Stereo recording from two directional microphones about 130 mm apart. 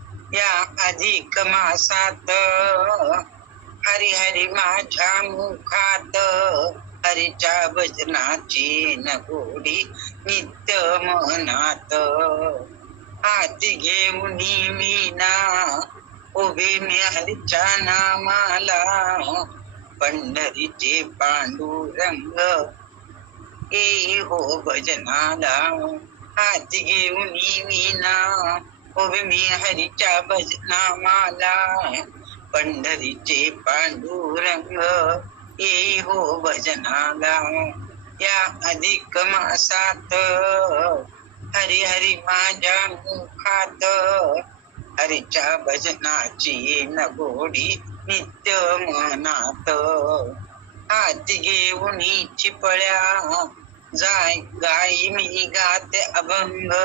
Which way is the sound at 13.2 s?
90° right.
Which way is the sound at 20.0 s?
90° right.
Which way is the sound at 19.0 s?
90° right.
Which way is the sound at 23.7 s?
90° right.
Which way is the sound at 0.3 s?
90° right.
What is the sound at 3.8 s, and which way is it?
Synthetic singing, 90° right.